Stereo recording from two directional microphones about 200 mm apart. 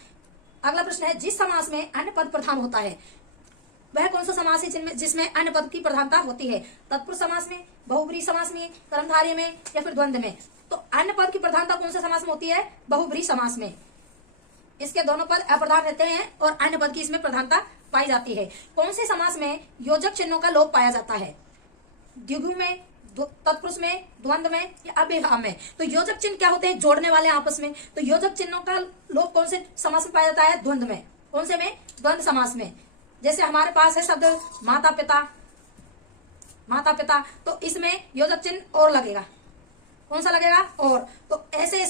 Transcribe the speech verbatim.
अगला प्रश्न है, जिस समास में अन्य पद प्रधान होता है वह कौन सा समास है जिनमें जिसमें अन्य पद की प्रधानता होती है? तत्पुरुष समास में, बहुब्रीहि समास में, कर्मधारय में या फिर द्वंद्व में? तो अन्य पद की प्रधानता कौन से समास में होती है? बहुब्रीहि समास में। इसके दोनों पद अप्रधान रहते हैं और अन्य पद की इसमें प्रधानता पाई जाती है। कौन से समास में योजक चिन्हों का लोप पाया जाता है? द्विगु में, तत्पुरुष में, द्वंद्व में या अव्ययभाव में? तो योजक चिन्ह क्या होते हैं? जोड़ने वाले आपस में। तो योजक चिन्हों का लोप कौन से समास में पाया जाता है? द्वंद्व में। कौन से में? द्वंद्व समास में। जैसे हमारे पास है शब्द माता पिता, माता पिता, तो इसमें योजक चिन्ह और लगेगा। कौन सा लगेगा? और। तो ऐसे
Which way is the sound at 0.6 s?
55° right (ahead or behind).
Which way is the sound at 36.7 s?
55° right (ahead or behind).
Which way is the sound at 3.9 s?
55° right (ahead or behind).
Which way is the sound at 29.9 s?
55° right (ahead or behind).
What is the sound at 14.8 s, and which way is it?
A woman's voice, 50° right (ahead or behind).